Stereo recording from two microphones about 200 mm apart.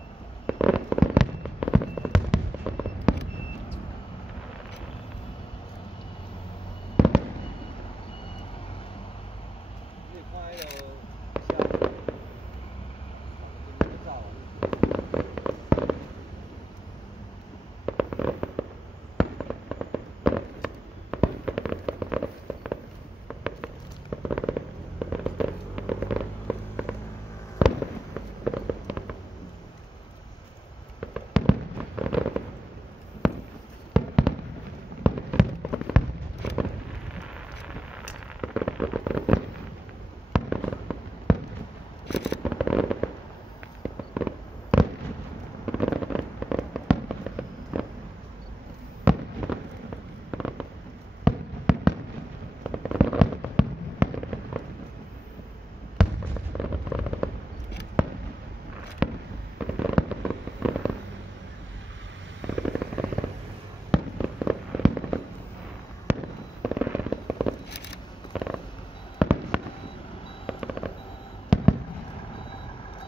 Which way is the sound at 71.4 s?
5° right (ahead or behind).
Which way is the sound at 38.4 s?
5° right (ahead or behind).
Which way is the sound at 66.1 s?
10° right (ahead or behind).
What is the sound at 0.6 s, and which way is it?
Fireworks, 5° right (ahead or behind).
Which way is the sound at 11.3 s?
5° right (ahead or behind).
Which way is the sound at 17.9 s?
5° right (ahead or behind).